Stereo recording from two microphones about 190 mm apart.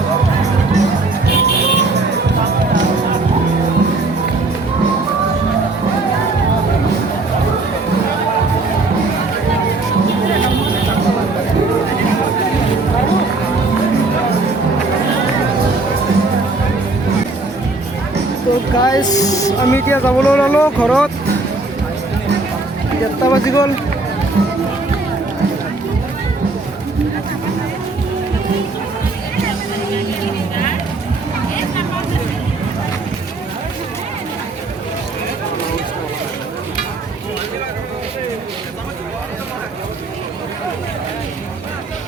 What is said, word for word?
তো গাইজ আমি এতিয়া যাবলৈ ওলালোঁ ঘৰত। দেৰটা বাজি গ'ল।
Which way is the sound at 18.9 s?
20° left (ahead or behind).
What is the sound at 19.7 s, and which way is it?
Speech, 10° left (ahead or behind).